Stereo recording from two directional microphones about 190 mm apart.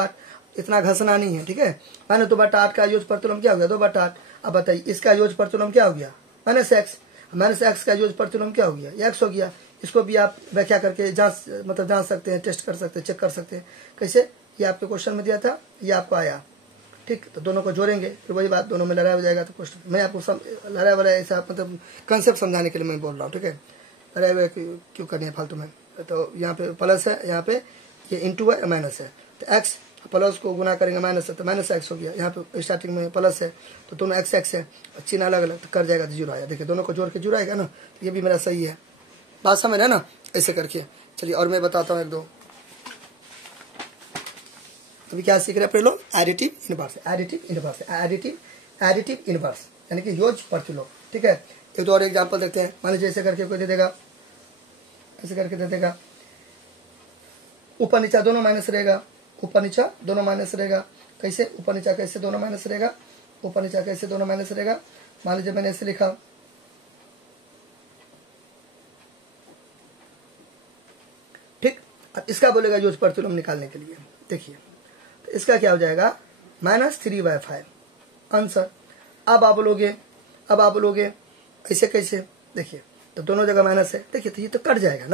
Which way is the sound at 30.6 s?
40° right (ahead or behind).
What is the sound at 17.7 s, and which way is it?
Speech, 50° right (ahead or behind).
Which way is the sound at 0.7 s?
50° right (ahead or behind).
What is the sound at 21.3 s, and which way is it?
Speech, 45° right (ahead or behind).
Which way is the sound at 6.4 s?
50° right (ahead or behind).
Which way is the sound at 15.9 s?
45° right (ahead or behind).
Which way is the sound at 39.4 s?
25° right (ahead or behind).